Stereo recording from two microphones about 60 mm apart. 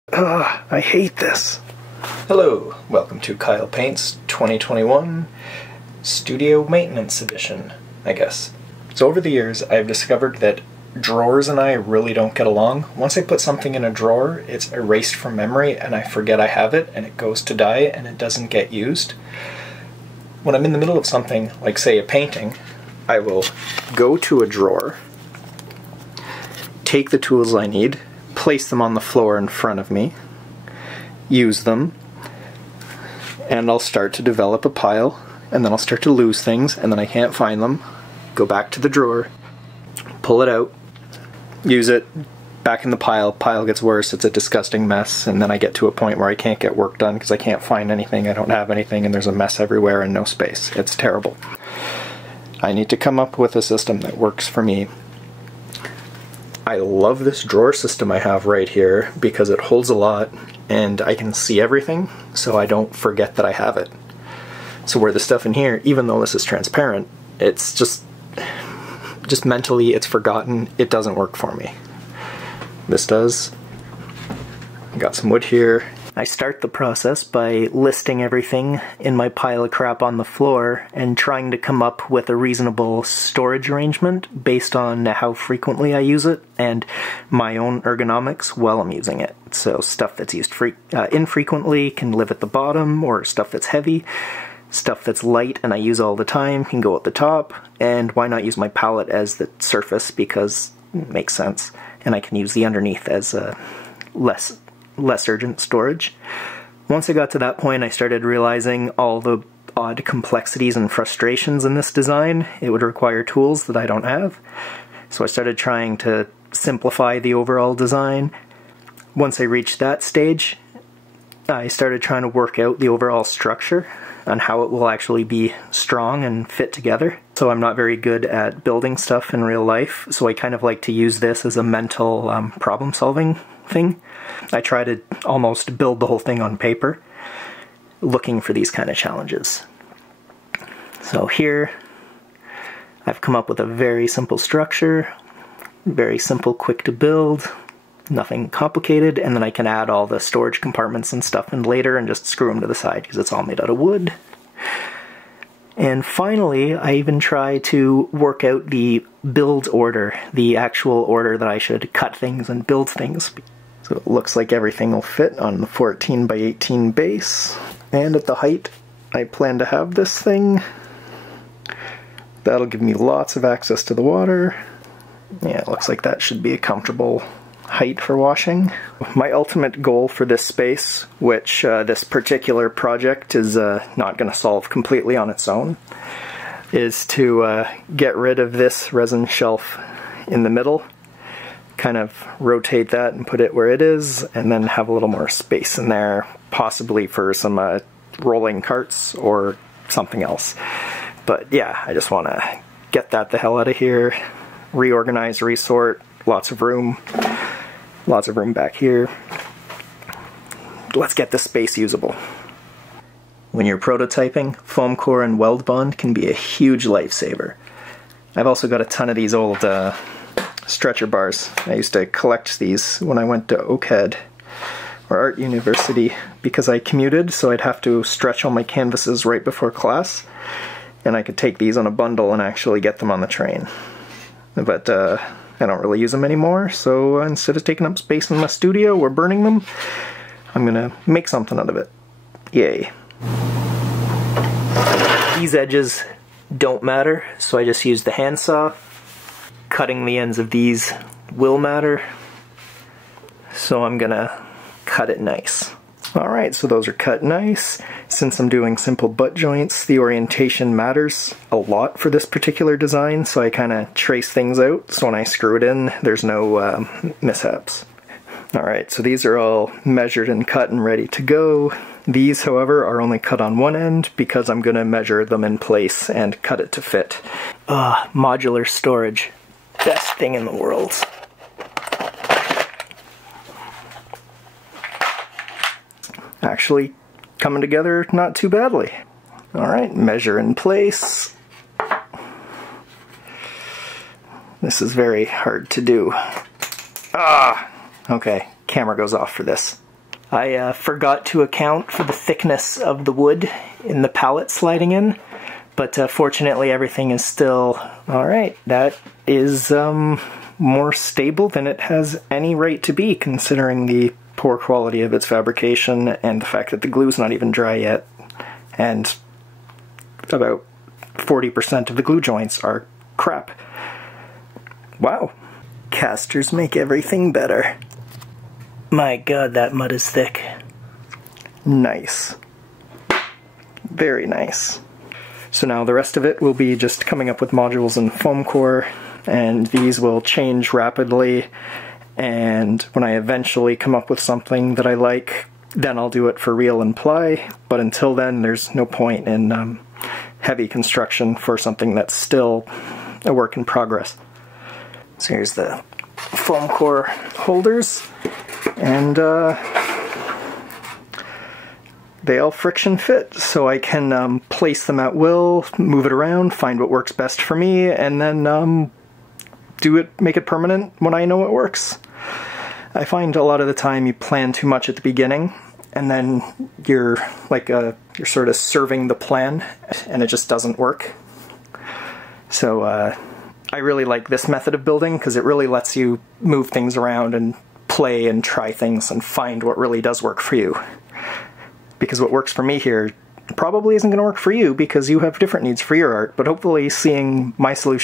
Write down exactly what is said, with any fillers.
Ugh, I hate this. Hello, welcome to Kyle Paints twenty twenty-one Studio Maintenance Edition, I guess. So over the years, I've discovered that drawers and I really don't get along. Once I put something in a drawer, it's erased from memory and I forget I have it and it goes to die and it doesn't get used. When I'm in the middle of something, like say a painting, I will go to a drawer, take the tools I need, place them on the floor in front of me, use them, and I'll start to develop a pile, and then I'll start to lose things, and then I can't find them, go back to the drawer, pull it out, use it, back in the pile, pile gets worse, it's a disgusting mess, and then I get to a point where I can't get work done because I can't find anything, I don't have anything, and there's a mess everywhere and no space. It's terrible. I need to come up with a system that works for me. I love this drawer system I have right here because it holds a lot and I can see everything so I don't forget that I have it. So where the stuff in here, even though this is transparent, it's just, just mentally it's forgotten, it doesn't work for me. This does. Got some wood here. I start the process by listing everything in my pile of crap on the floor and trying to come up with a reasonable storage arrangement based on how frequently I use it and my own ergonomics while I'm using it. So stuff that's used free, uh, infrequently can live at the bottom, or stuff that's heavy. Stuff that's light and I use all the time can go at the top, and why not use my palette as the surface because it makes sense, and I can use the underneath as a less less urgent storage. Once I got to that point, I started realizing all the odd complexities and frustrations in this design. It would require tools that I don't have. So I started trying to simplify the overall design. Once I reached that stage, I started trying to work out the overall structure on how it will actually be strong and fit together. So I'm not very good at building stuff in real life, so I kind of like to use this as a mental um, problem-solving thing. I try to almost build the whole thing on paper, looking for these kind of challenges. So here, I've come up with a very simple structure, very simple, quick to build, nothing complicated, and then I can add all the storage compartments and stuff in later and just screw them to the side because it's all made out of wood. And finally, I even try to work out the build order, the actual order that I should cut things and build things. So it looks like everything will fit on the fourteen by eighteen base, and at the height I plan to have this thing. That'll give me lots of access to the water. Yeah, it looks like that should be a comfortable height for washing. My ultimate goal for this space, which uh, this particular project is uh, not going to solve completely on its own, is to uh, get rid of this resin shelf in the middle, kind of rotate that and put it where it is, and then have a little more space in there, possibly for some uh, rolling carts or something else. But yeah, I just want to get that the hell out of here, reorganize, resort, lots of room. Lots of room back here. Let's get this space usable. When you're prototyping, foam core and weld bond can be a huge lifesaver. I've also got a ton of these old uh, stretcher bars. I used to collect these when I went to OCAD, or Art University, because I commuted, so I'd have to stretch all my canvases right before class, and I could take these on a bundle and actually get them on the train. But uh, I don't really use them anymore, so instead of taking up space in my studio or burning them, I'm gonna make something out of it. Yay. These edges don't matter, so I just use the handsaw. Cutting the ends of these will matter, so I'm gonna cut it nice. Alright, so those are cut nice. Since I'm doing simple butt joints, the orientation matters a lot for this particular design, so I kind of trace things out, so when I screw it in, there's no um, mishaps. Alright, so these are all measured and cut and ready to go. These, however, are only cut on one end because I'm going to measure them in place and cut it to fit. Ugh, modular storage. Best thing in the world. Actually, coming together not too badly. Alright, measure in place. This is very hard to do. Ah! Okay, camera goes off for this. I uh, forgot to account for the thickness of the wood in the pallet sliding in, but uh, fortunately everything is still alright. That is um, more stable than it has any right to be, considering the poor quality of its fabrication and the fact that the glue's not even dry yet, and about forty percent of the glue joints are crap. Wow. Casters make everything better. My god, that mud is thick. Nice. Very nice. So now the rest of it will be just coming up with modules in foam core, and these will change rapidly, and when I eventually come up with something that I like, then I'll do it for real and ply, but until then there's no point in um, heavy construction for something that's still a work in progress. So here's the foam core holders, and uh, they all friction fit, so I can um, place them at will, move it around, find what works best for me, and then um, do it, make it permanent when I know it works. I find a lot of the time you plan too much at the beginning, and then you're like a, you're sort of serving the plan, and it just doesn't work. So uh, I really like this method of building because it really lets you move things around and play and try things and find what really does work for you. Because what works for me here probably isn't going to work for you because you have different needs for your art, but hopefully seeing my solution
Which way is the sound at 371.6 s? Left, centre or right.
Left.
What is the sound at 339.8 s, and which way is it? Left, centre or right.
Speech, left.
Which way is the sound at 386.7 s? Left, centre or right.
Left.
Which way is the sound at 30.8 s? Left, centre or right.
Centre.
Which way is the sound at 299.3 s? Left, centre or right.
Left.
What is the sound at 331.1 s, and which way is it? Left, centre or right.
Chewing, left.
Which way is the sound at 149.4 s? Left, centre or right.
Centre.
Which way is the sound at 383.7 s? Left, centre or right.
Left.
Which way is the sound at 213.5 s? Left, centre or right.
Centre.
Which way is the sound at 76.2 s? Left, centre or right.
Left.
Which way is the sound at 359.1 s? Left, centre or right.
Left.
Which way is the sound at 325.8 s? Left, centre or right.
Left.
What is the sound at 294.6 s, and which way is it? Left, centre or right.
Speech, left.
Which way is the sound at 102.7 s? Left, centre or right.
Left.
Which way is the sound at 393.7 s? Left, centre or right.
Left.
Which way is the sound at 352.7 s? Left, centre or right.
Left.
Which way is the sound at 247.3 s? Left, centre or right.
Left.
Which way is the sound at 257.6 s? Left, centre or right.
Left.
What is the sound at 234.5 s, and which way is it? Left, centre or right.
Speech, left.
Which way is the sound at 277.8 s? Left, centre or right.
Left.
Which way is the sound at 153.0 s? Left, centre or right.
Left.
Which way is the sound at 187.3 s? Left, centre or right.
Left.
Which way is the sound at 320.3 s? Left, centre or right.
Left.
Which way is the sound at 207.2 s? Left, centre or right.
Left.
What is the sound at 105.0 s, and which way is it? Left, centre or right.
Speech, left.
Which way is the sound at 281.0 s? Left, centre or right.
Centre.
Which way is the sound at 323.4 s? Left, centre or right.
Left.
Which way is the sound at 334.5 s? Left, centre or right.
Left.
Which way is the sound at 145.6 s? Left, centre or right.
Left.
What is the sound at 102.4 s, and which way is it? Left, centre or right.
Speech, left.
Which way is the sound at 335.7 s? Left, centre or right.
Left.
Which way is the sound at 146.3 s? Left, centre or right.
Left.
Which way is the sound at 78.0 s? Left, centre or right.
Left.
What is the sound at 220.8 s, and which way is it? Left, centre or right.
Speech, left.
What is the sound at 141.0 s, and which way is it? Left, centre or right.
Speech, left.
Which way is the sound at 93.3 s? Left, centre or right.
Left.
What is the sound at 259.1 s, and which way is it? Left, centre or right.
Speech, left.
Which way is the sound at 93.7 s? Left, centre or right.
Left.